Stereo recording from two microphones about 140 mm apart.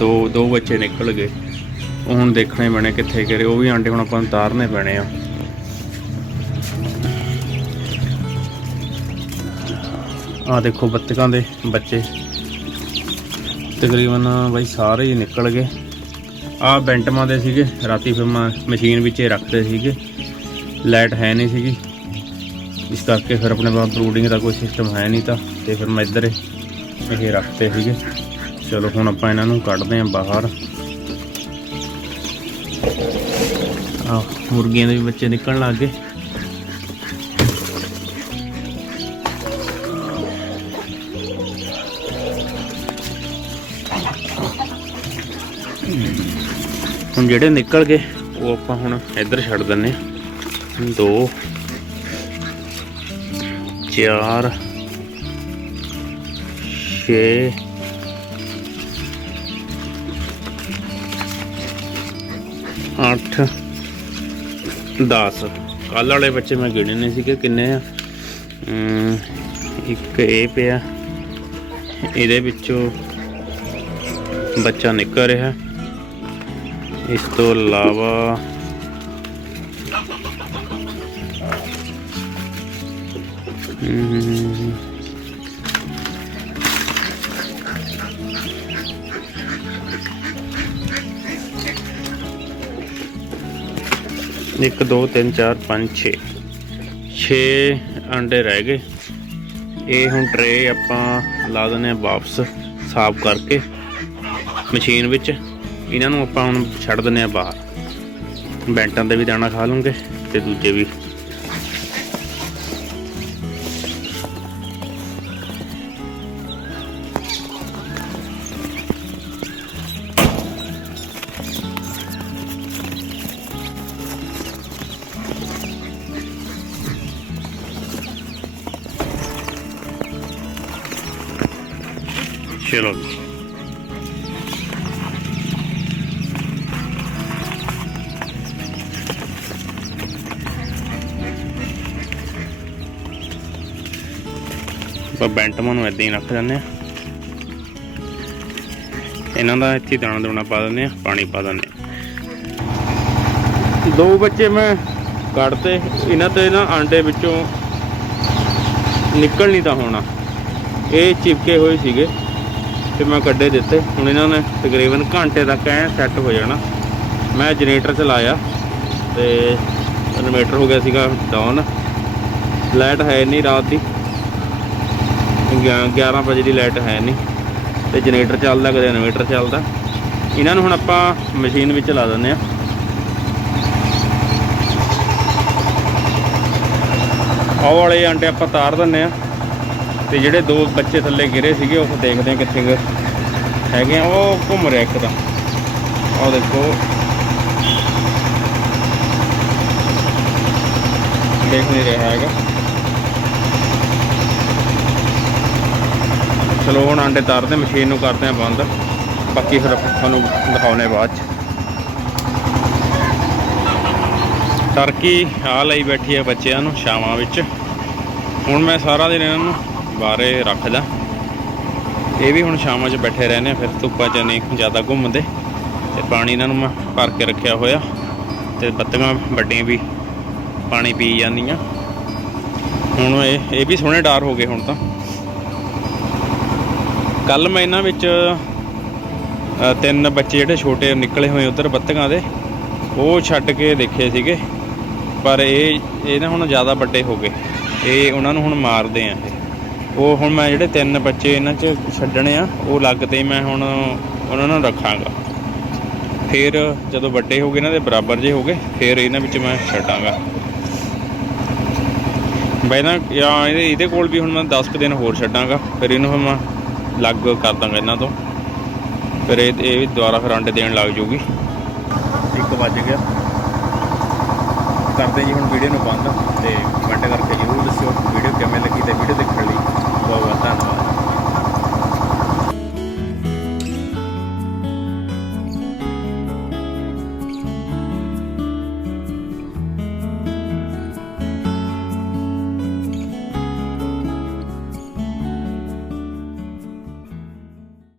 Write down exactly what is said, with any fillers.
ਦੋ ਦੋ ਬੱਚੇ ਨਿਕਲ ਗਏ, ਉਹ ਹੁਣ ਦੇਖਣੇ ਪੈਣੇ ਕਿੱਥੇ ਕਰੇ। ਉਹ ਵੀ ਆਂਡੇ ਹੁਣ ਆਪਾਂ ਨੂੰ ਉਤਾਰਨੇ ਪੈਣੇ ਆ। ਆ ਦੇਖੋ ਬੱਤਕਾਂ ਦੇ ਬੱਚੇ ਤਕਰੀਬਨ ਬਾਈ ਸਾਰੇ ਹੀ ਨਿਕਲ ਗਏ। ਆ ਬੈਂਟਮਾਂ ਦੇ ਸੀਗੇ, ਰਾਤੀ ਫਿਰ ਮੈਂ ਮਸ਼ੀਨ ਵਿੱਚ ਰੱਖਦੇ ਸੀਗੇ, ਲਾਈਟ ਹੈ ਨਹੀਂ ਸੀਗੀ, ਇਸ ਕਰਕੇ ਫਿਰ ਆਪਣੇ ਪਾਸ ਬਰੂਡਿੰਗ ਦਾ ਕੋਈ ਸਿਸਟਮ ਹੈ ਨਹੀਂ ਤਾਂ, ਤੇ ਫਿਰ ਮੈਂ ਇੱਧਰ ਇਹ ਰੱਖਦੇ ਸੀਗੇ। ਚਲੋ ਹੁਣ ਆਪਾਂ ਇਹਨਾਂ ਨੂੰ ਕੱਢਦੇ ਹਾਂ ਬਾਹਰ। ਆ ਮੁਰਗੀਆਂ ਦੇ ਵੀ ਬੱਚੇ ਨਿਕਲਣ ਲੱਗ ਗਏ। ਹੁਣ ਜਿਹੜੇ ਨਿਕਲ ਗਏ ਉਹ ਆਪਾਂ ਹੁਣ ਇੱਧਰ ਛੱਡ ਦਿੰਦੇ ਹਾਂ। ਦੋ ਚਾਰ ਛੇ ਅੱਠ ਦਸ। ਕੱਲ੍ਹ ਵਾਲੇ ਬੱਚੇ ਮੈਂ ਗਿਣੇ ਨਹੀਂ ਸੀਗੇ ਕਿੰਨੇ ਆ। ਇੱਕ ਇਹ ਪਿਆ, ਇਹਦੇ ਵਿੱਚੋਂ ਬੱਚਾ ਨਿਕਲ ਰਿਹਾ। ਇਸ ਤੋਂ ਇਲਾਵਾ ਇੱਕ ਦੋ ਤਿੰਨ ਚਾਰ ਪੰਜ ਛੇ ਛੇ ਅੰਡੇ ਰਹਿ ਗਏ। ਇਹ ਹੁਣ ਟਰੇ ਆਪਾਂ ਲਾ ਦਿੰਦੇ ਹਾਂ ਵਾਪਸ ਸਾਫ਼ ਕਰਕੇ ਮਸ਼ੀਨ ਵਿੱਚ। ਇਹਨਾਂ ਨੂੰ ਆਪਾਂ ਹੁਣ ਛੱਡ ਦਿੰਦੇ ਹਾਂ ਬਾਹਰ। ਬੈਂਟਾਂ ਦੇ ਵੀ ਦਾਣਾ ਖਾ ਲੂੰਗੇ ਤੇ ਦੂਜੇ ਵੀ। ਚਲੋ ਆਪਾਂ ਬੈਂਟਮਾਂ ਨੂੰ ਇੱਦਾਂ ਹੀ ਰੱਖ ਦਿੰਦੇ ਹਾਂ। ਇਹਨਾਂ ਦਾ ਇੱਥੇ ਦਾਣਾ ਦੂਣਾ ਪਾ ਦਿੰਦੇ ਹਾਂ, ਪਾਣੀ ਪਾ ਦਿੰਦੇ ਹਾਂ। ਦੋ ਬੱਚੇ ਮੈਂ ਕੱਢਤੇ, ਇਹਨਾਂ ਤੇ ਨਾ ਆਂਡੇ ਵਿੱਚੋਂ ਨਿਕਲ ਨਹੀਂ ਤਾਂ ਹੋਣਾ, ਇਹ ਚਿਪਕੇ ਹੋਏ ਸੀਗੇ ਤੇ ਮੈਂ ਕੱਢੇ ਦਿੱਤੇ। ਹੁਣ ਇਹਨਾਂ ਨੇ ਤਕਰੀਬਨ ਘੰਟੇ ਤੱਕ ਐਂ ਸੈੱਟ ਹੋ ਜਾਣਾ। ਮੈਂ ਜਨਰੇਟਰ ਚਲਾਇਆ ਤੇ ਇਨਵੇਟਰ ਹੋ ਗਿਆ ਸੀਗਾ ਡਾਊਨ, ਲਾਈਟ ਹੈ ਨਹੀਂ ਰਾਤ ਦੀ, ਗਿਆਰਾਂ ਵਜੇ ਦੀ ਲਾਈਟ ਹੈ ਨਹੀਂ, ਤੇ ਜਨਰੇਟਰ ਚੱਲਦਾ ਕਦੇ ਇਨਵੇਟਰ ਚੱਲਦਾ। ਇਹਨਾਂ ਨੂੰ ਹੁਣ ਆਪਾਂ ਮਸ਼ੀਨ ਵਿੱਚ ਲਾ ਦਿੰਦੇ ਹਾਂ। ਆਹ ਵਾਲੇ ਆਂਡੇ ਆਪਾਂ ਤਾਰ ਦਿੰਦੇ ਹਾਂ, ਤੇ ਜਿਹੜੇ ਦੋ ਬੱਚੇ ਥੱਲੇ ਗਿਰੇ ਸੀਗੇ ਉਹ ਦੇਖਦੇ ਹਾਂ ਕਿੱਥੇ ਹੈਗੇ ਆ। ਉਹ ਘੁੰਮ ਰਿਹਾ ਇੱਕ ਤਾਂ, ਆਹ ਦੇਖੋ ਦੇਖ ਨਹੀਂ ਰਿਹਾ ਹੈਗਾ। ਚਲੋ ਹੁਣ ਆਂਡੇ ਤਾਰਦੇ, ਮਸ਼ੀਨ ਨੂੰ ਕਰਦੇ ਹਾਂ ਬੰਦ, ਬਾਕੀ ਫਿਰ ਤੁਹਾਨੂੰ ਦਿਖਾਉਣੇ ਬਾਅਦ 'ਚ। ਟਰਕੀ ਆ ਲਈ ਬੈਠੀ ਹੈ ਬੱਚਿਆਂ ਨੂੰ ਛਾਵਾਂ ਵਿੱਚ। ਹੁਣ ਮੈਂ ਸਾਰਾ ਦਿਨ ਇਹਨਾਂ ਨੂੰ ਬਾਹਰੇ ਰੱਖਦਾ, ਇਹ ਵੀ ਹੁਣ ਸ਼ਾਮਾਂ 'ਚ ਬੈਠੇ ਰਹਿੰਦੇ, ਫਿਰ ਧੁੱਪਾਂ 'ਚ ਨਹੀਂ ਜ਼ਿਆਦਾ ਘੁੰਮਦੇ। ਤੇ ਪਾਣੀ ਇਹਨਾਂ ਨੂੰ ਮੈਂ ਭਰ ਕੇ ਰੱਖਿਆ ਹੋਇਆ, ਤੇ ਬੱਤੀਆਂ ਵੱਡੀਆਂ ਵੀ ਪਾਣੀ ਪੀ ਜਾਂਦੀਆਂ। ਹੁਣ ਇਹ ਇਹ ਵੀ ਸੋਹਣੇ ਡਾਰ ਹੋ ਗਏ ਹੁਣ ਤਾਂ। ਕੱਲ੍ਹ ਮੈਂ ਇਹਨਾਂ ਵਿੱਚ ਤਿੰਨ ਬੱਚੇ ਜਿਹੜੇ ਛੋਟੇ ਨਿਕਲੇ ਹੋਏ ਉੱਧਰ ਬੱਤੀਆਂ ਦੇ, ਉਹ ਛੱਡ ਕੇ ਦੇਖੇ ਸੀਗੇ, ਪਰ ਇਹ ਇਹ ਨਾ ਹੁਣ ਜ਼ਿਆਦਾ ਵੱਡੇ ਹੋ ਗਏ। ਇਹ ਉਹਨਾਂ ਨੂੰ ਹੁਣ ਮਾਰਦੇ ਆ ਇਹ। ਉਹ ਹੁਣ ਮੈਂ ਜਿਹੜੇ ਤਿੰਨ ਬੱਚੇ ਇਹਨਾਂ 'ਚ ਛੱਡਣੇ ਆ, ਉਹ ਅਲੱਗ ਤੇ ਮੈਂ ਹੁਣ ਉਹਨਾਂ ਨੂੰ ਰੱਖਾਂਗਾ। ਫਿਰ ਜਦੋਂ ਵੱਡੇ ਹੋ ਗਏ, ਇਹਨਾਂ ਦੇ ਬਰਾਬਰ ਜੇ ਹੋ ਗਏ, ਫਿਰ ਇਹਨਾਂ ਵਿੱਚ ਮੈਂ ਛੱਡਾਂਗਾ। ਬਾਈ ਨਾ ਜਾਂ ਇਹਦੇ ਇਹਦੇ ਕੋਲ ਵੀ ਹੁਣ ਮੈਂ ਦਸ ਕੁ ਦਿਨ ਹੋਰ ਛੱਡਾਂਗਾ, ਫਿਰ ਇਹਨੂੰ ਮੈਂ ਅਲੱਗ ਕਰ ਦਾਂਗਾ ਇਹਨਾਂ ਤੋਂ। ਫਿਰ ਇਹ ਇਹ ਦੁਬਾਰਾ ਫਿਰ ਆਂਡੇ ਦੇਣ ਲੱਗ ਜੂਗੀ। ਇੱਕ ਵੱਜ ਗਿਆ, ਕਰਦੇ ਜੀ ਹੁਣ ਵੀਡੀਓ ਨੂੰ ਬੰਦ, ਤੇ ਕਮੈਂਟ ਕਰਕੇ ਜ਼ਰੂਰ ਦੱਸਿਓ ਵੀਡੀਓ ਕਿਵੇਂ ਲੱਗੀ, ਤੇ ਵੀਡੀਓ ਦੇਖਣ ਲਈ ਬਹੁਤ ਬਹੁਤ ਧੰਨਵਾਦ।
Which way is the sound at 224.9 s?
5° left (ahead or behind).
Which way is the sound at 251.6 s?
25° left (ahead or behind).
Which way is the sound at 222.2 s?
10° left (ahead or behind).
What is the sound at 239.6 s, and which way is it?
Speech, 10° left (ahead or behind).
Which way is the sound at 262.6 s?
5° left (ahead or behind).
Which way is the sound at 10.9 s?
20° right (ahead or behind).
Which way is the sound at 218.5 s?
5° left (ahead or behind).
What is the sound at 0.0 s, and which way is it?
Speech, 5° right (ahead or behind).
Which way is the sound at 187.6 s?
5° right (ahead or behind).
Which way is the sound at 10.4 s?
5° right (ahead or behind).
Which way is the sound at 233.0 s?
5° left (ahead or behind).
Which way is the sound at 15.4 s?
15° right (ahead or behind).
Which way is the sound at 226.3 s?
5° left (ahead or behind).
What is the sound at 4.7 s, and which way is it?
Speech, 20° right (ahead or behind).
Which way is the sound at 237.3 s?
10° left (ahead or behind).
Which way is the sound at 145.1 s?
Centre (ahead or behind).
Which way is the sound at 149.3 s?
Centre (ahead or behind).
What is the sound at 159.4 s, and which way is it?
Speech, centre (ahead or behind).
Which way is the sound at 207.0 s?
10° left (ahead or behind).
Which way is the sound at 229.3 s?
5° left (ahead or behind).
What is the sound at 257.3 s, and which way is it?
Speech, 5° left (ahead or behind).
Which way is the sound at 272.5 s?
20° left (ahead or behind).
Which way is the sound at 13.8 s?
35° right (ahead or behind).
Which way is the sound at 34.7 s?
5° right (ahead or behind).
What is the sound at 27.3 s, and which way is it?
Speech, 25° left (ahead or behind).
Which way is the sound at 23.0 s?
5° left (ahead or behind).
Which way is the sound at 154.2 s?
15° right (ahead or behind).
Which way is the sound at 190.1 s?
Centre (ahead or behind).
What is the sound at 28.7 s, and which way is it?
Speech, 15° left (ahead or behind).